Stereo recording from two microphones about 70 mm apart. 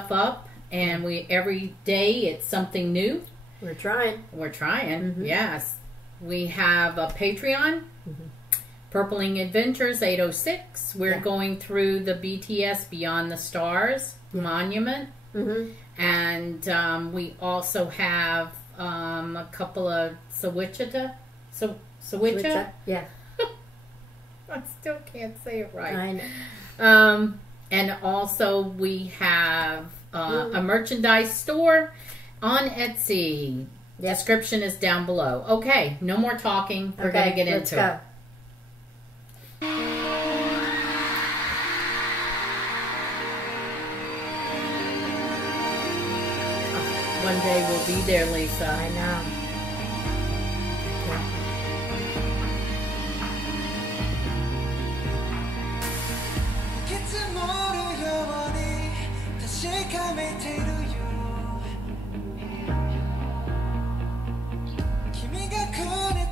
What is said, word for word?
up, and we every day it's something new. We're trying. We're trying, mm-hmm. yes. We have a Patreon, mm-hmm. Purpling Adventures eight oh six. We're yeah. going through the B T S Beyond the Stars yeah. monument. Mm-hmm. And um, we also have um, a couple of Sawichita. So, Sawicha? Yeah. I still can't say it right. I know. Um, and also we have uh, a merchandise store on Etsy. Yep. Description is down below. Okay, no more talking. We're okay, going to get into go. it. Oh, one day we'll be there, Lisa. I know.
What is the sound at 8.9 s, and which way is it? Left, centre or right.
Speech, centre.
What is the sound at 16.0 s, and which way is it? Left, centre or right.
Speech, centre.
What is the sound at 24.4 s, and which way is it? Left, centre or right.
A woman's voice, centre.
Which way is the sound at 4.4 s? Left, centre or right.
Centre.